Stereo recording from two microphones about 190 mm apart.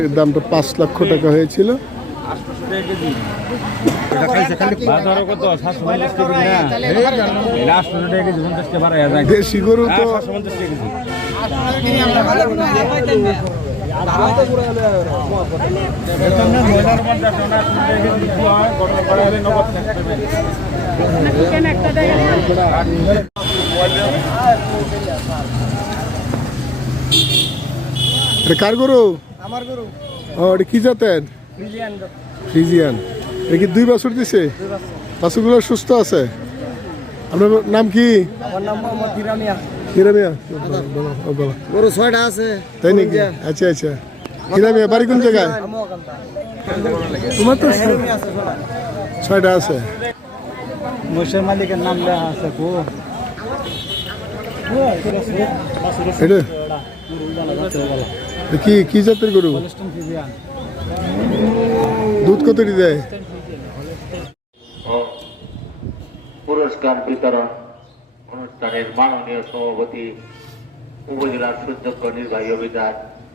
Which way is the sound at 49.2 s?
10° left (ahead or behind).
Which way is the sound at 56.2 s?
Centre (ahead or behind).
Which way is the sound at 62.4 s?
Centre (ahead or behind).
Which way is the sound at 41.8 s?
65° left (ahead or behind).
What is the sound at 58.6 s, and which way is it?
Speech, centre (ahead or behind).